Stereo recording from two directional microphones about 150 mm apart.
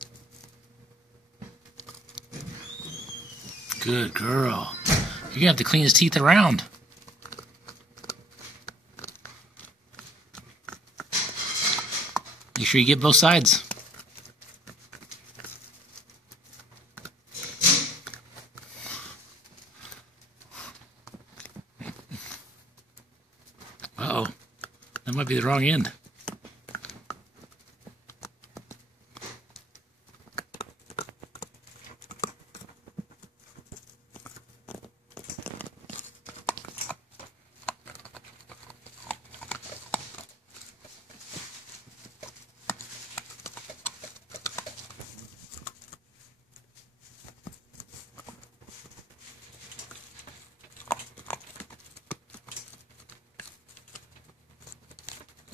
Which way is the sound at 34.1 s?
10° left (ahead or behind).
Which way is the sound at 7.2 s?
25° left (ahead or behind).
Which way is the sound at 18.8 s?
5° left (ahead or behind).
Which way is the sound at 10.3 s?
5° left (ahead or behind).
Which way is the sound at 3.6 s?
Centre (ahead or behind).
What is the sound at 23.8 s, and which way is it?
Typing, 10° left (ahead or behind).